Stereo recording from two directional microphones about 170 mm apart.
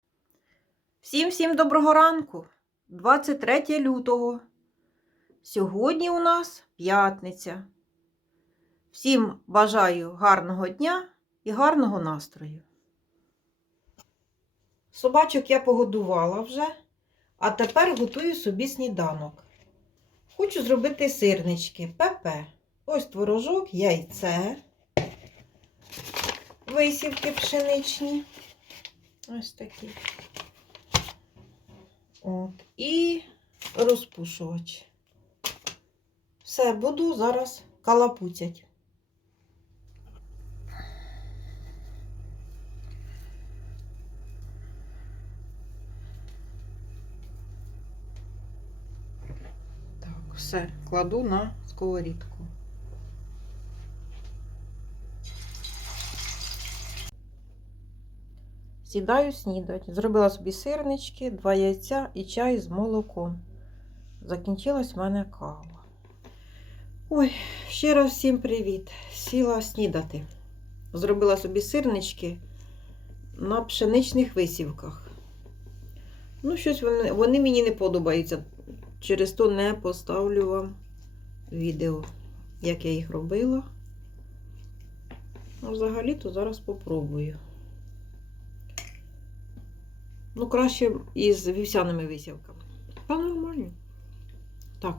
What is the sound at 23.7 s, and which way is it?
A woman's voice, 15° right (ahead or behind).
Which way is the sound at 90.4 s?
5° right (ahead or behind).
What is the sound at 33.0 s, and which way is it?
Speech, 20° right (ahead or behind).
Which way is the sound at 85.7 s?
Centre (ahead or behind).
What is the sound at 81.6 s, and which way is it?
Speech, centre (ahead or behind).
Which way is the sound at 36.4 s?
25° right (ahead or behind).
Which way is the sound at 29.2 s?
25° right (ahead or behind).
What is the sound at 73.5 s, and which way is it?
Speech, centre (ahead or behind).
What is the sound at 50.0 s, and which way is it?
Speech, 55° left (ahead or behind).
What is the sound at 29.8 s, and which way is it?
Dog, 10° right (ahead or behind).